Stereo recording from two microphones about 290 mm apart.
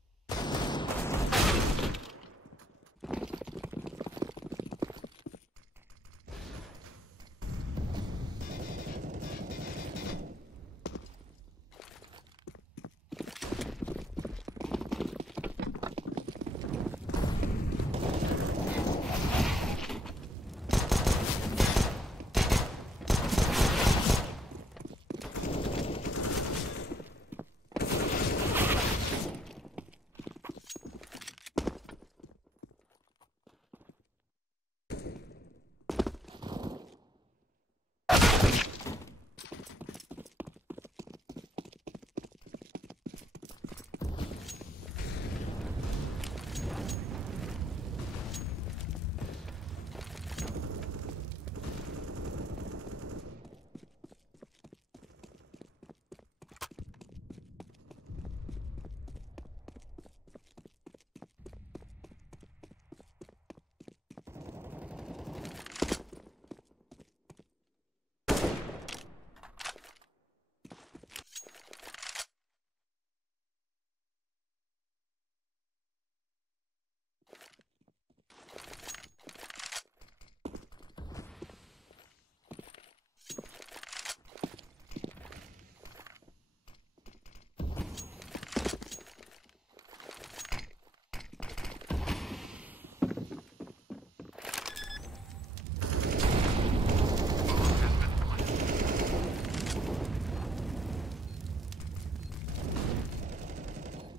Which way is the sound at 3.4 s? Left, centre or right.
Centre.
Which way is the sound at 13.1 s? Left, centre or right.
Centre.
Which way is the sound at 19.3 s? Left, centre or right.
Centre.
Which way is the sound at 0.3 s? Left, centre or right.
Centre.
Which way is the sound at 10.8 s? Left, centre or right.
Left.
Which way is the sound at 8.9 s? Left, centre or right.
Right.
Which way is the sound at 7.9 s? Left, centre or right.
Centre.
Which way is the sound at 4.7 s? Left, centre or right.
Centre.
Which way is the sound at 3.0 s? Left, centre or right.
Centre.